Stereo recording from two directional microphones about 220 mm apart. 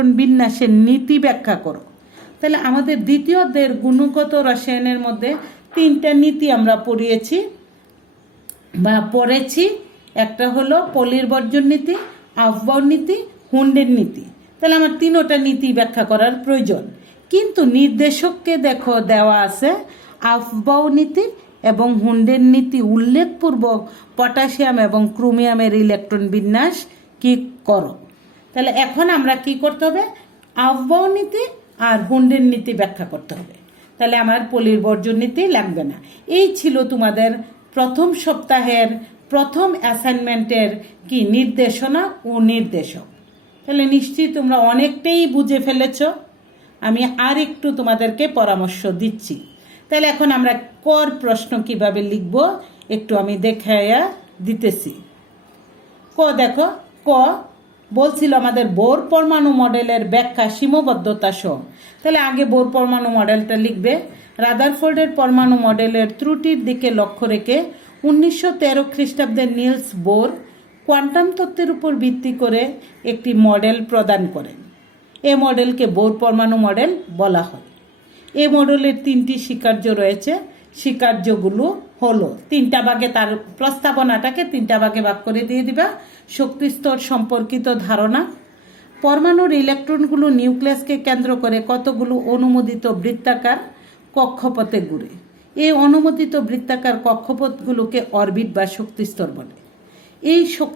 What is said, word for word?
বিন্যাসের নীতি ব্যাখ্যা করো। তাহলে আমাদের দ্বিতীয় অধ্যায়ের গুণগত রসায়নের মধ্যে তিনটা নীতি আমরা পড়িয়েছি বা পড়েছি। একটা হলো পলির বর্জন নীতি, আফবাউর নীতি, হুন্ডের নীতি। তাহলে আমার তিনোটা নীতি ব্যাখ্যা করার প্রয়োজন, কিন্তু নির্দেশককে দেখো দেওয়া আছে আফবাউ নীতি এবং হুন্ডের নীতি উল্লেখপূর্বক পটাশিয়াম এবং ক্রোমিয়ামের ইলেকট্রন বিন্যাস কি করো। তাহলে এখন আমরা কি করতে হবে, আফবাউ নীতি আর হুন্ডের নীতি ব্যাখ্যা করতে হবে। তাহলে আমার পলির বর্জন নীতি লাগবে না। এই ছিল তোমাদের প্রথম সপ্তাহের প্রথম অ্যাসাইনমেন্টের কি নির্দেশনা ও নির্দেশক। তাহলে নিশ্চয়ই তোমরা অনেকটাই বুঝে ফেলেছ। আমি আর একটু তোমাদেরকে পরামর্শ দিচ্ছি। তাহলে এখন আমরা কর প্রশ্ন কিভাবে লিখব একটু আমি দেখাইয়া দিতেছি। ক দেখো, ক বলছিল আমাদের বোর পরমাণু মডেলের ব্যাখ্যা সীমাবদ্ধতা সহ। তাহলে আগে বোর পরমাণু মডেলটা লিখবে। রাদারফোর্ডের পরমাণু মডেলের ত্রুটির দিকে লক্ষ্য রেখে উনিশশো তেরো খ্রিস্টাব্দে নিলস বোর কোয়ান্টাম তত্ত্বের উপর ভিত্তি করে একটি মডেল প্রদান করেন। এ মডেলকে বোর পরমাণু মডেল বলা হয়। এই মডেলের তিনটি স্বীকার্য রয়েছে। স্বীকার্যগুলো হলো তিনটা ভাগে, তার প্রস্তাবনাটাকে তিনটা ভাগে ভাগ করে দিয়ে দিবা। শক্তিস্তর সম্পর্কিত ধারণা, পরমাণুর ইলেকট্রনগুলো নিউক্লিয়াসকে কেন্দ্র করে কতগুলো অনুমোদিত বৃত্তাকার কক্ষপথে ঘুরে। এই অনুমোদিত বৃত্তাকার কক্ষপথগুলোকে অরবিট বা শক্তিস্তর বলে। এই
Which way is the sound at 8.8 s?
40° right (ahead or behind).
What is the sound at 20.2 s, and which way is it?
A woman's voice, 40° right (ahead or behind).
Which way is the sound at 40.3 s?
35° right (ahead or behind).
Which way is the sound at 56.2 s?
35° right (ahead or behind).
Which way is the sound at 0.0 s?
45° right (ahead or behind).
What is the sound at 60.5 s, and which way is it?
A woman's voice, 25° right (ahead or behind).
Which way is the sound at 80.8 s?
35° right (ahead or behind).